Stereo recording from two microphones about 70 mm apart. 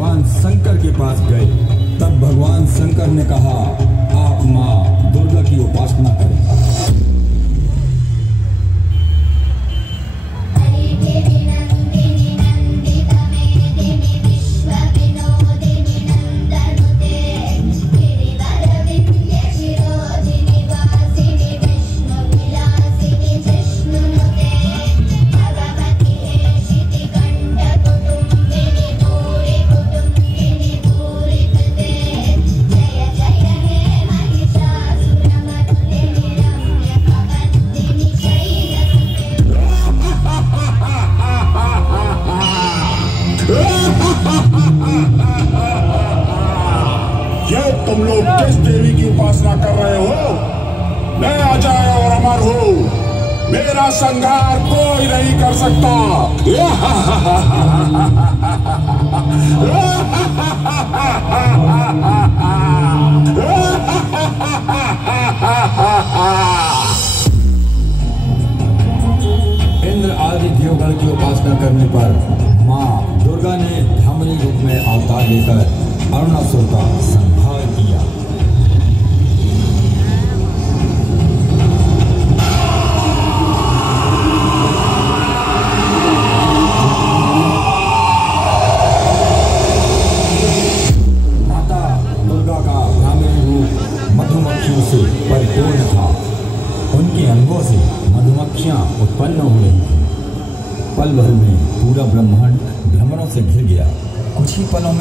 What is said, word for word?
भगवान शंकर के पास गए। तब भगवान शंकर ने कहा, आप माँ दुर्गा की उपासना करें। ये तुम लोग किस देवी की उपासना कर रहे हो? मैं अजय और अमर हूँ, मेरा संहार कोई नहीं कर सकता। इंद्र आदि देवगण की उपासना करने पर माँ दुर्गा ने ब्राह्मणी रूप में अवतार लेकर अरुणासुर का संहार किया। माता दुर्गा का ब्राह्मणी रूप मधुमक्खियों से परिपूर्ण था। उनके अंगों से मधुमक्खियां उत्पन्न हो रही थी। पल भर में पूरा ब्रह्मांड भ्रमरों से घिर गया। कुछ ही पलों में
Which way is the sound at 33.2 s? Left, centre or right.
Centre.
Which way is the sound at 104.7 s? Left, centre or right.
Centre.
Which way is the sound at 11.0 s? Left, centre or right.
Left.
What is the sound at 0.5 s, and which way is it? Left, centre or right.
Music, right.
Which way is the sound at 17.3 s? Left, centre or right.
Centre.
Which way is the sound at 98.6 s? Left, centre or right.
Centre.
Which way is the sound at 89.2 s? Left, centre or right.
Centre.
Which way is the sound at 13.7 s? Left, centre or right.
Centre.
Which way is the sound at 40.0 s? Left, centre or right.
Centre.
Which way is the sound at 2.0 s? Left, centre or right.
Centre.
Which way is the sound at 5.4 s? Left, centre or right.
Centre.